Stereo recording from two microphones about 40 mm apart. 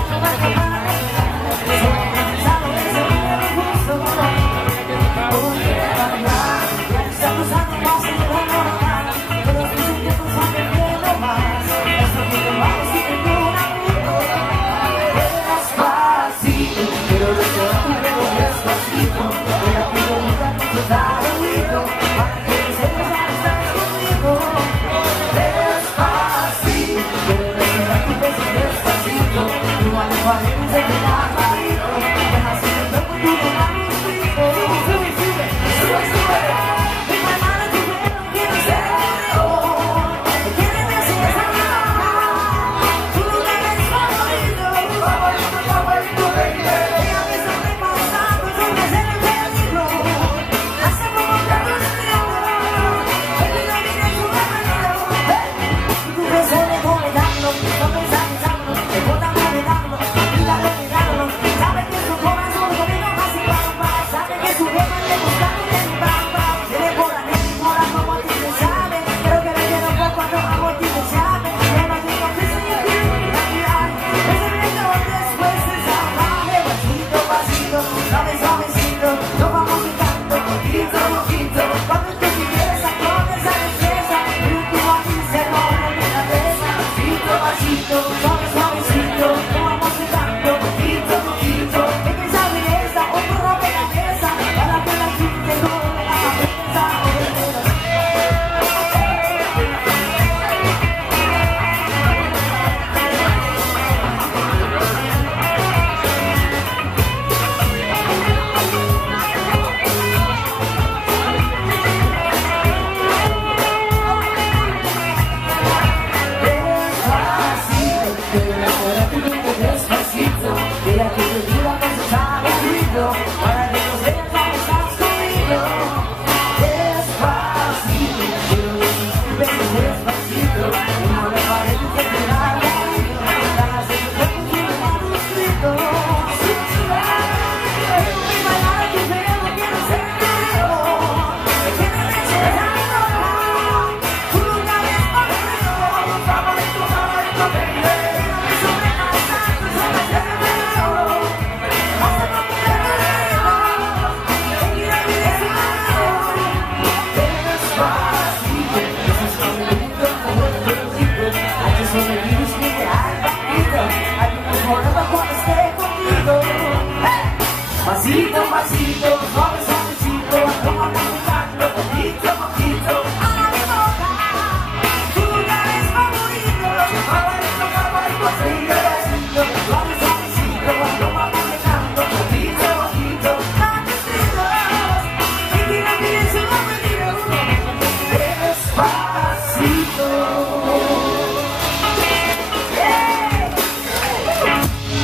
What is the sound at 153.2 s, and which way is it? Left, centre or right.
Music, centre.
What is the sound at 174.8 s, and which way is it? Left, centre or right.
Music, centre.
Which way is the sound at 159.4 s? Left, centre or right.
Centre.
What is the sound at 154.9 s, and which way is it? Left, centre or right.
Music, centre.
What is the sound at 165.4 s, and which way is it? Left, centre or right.
Music, centre.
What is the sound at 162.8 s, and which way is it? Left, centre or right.
Music, centre.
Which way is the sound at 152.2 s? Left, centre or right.
Centre.